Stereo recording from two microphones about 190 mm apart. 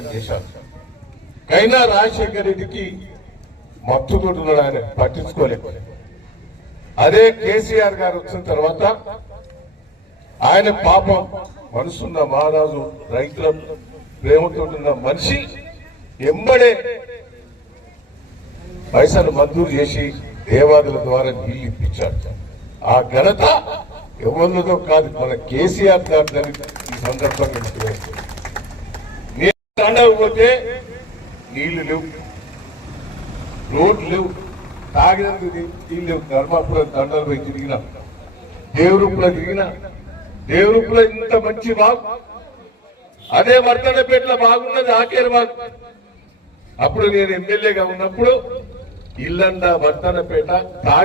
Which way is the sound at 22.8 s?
55° left (ahead or behind).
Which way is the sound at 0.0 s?
60° left (ahead or behind).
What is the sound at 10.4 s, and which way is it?
A man's voice, 70° left (ahead or behind).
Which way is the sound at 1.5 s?
65° left (ahead or behind).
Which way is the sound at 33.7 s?
40° left (ahead or behind).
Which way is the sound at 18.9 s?
70° left (ahead or behind).